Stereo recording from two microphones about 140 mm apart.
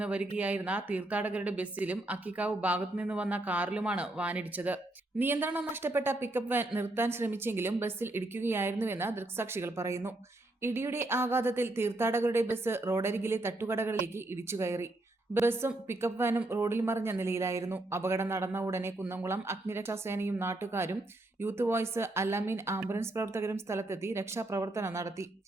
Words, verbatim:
വരികയായിരുന്ന തീർത്ഥാടകരുടെ ബസ്സിലും അക്കിക്കാവ് ഭാഗത്തു നിന്ന് വന്ന കാറിലുമാണ് വാനിടിച്ചത്. നിയന്ത്രണം നഷ്ടപ്പെട്ട പിക്കപ്പ് വാൻ നിർത്താൻ ശ്രമിച്ചെങ്കിലും ബസ്സിൽ ഇടിക്കുകയായിരുന്നുവെന്ന് ദൃക്സാക്ഷികൾ പറയുന്നു. ഇടിയുടെ ആഘാതത്തിൽ തീർത്ഥാടകരുടെ ബസ് റോഡരികിലെ തട്ടുകടകളിലേക്ക് ഇടിച്ചു കയറി. ബസ്സും പിക്കപ്പ് വാനും റോഡിൽ മറിഞ്ഞ നിലയിലായിരുന്നു. അപകടം നടന്ന ഉടനെ കുന്നംകുളം അഗ്നിരക്ഷാസേനയും നാട്ടുകാരും യൂത്ത് വോയ്സ്, അല്ലമീൻ ആംബുലൻസ് പ്രവർത്തകരും സ്ഥലത്തെത്തി രക്ഷാപ്രവർത്തനം നടത്തി.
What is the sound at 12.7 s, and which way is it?
Speech, 15° right (ahead or behind).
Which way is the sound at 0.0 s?
10° right (ahead or behind).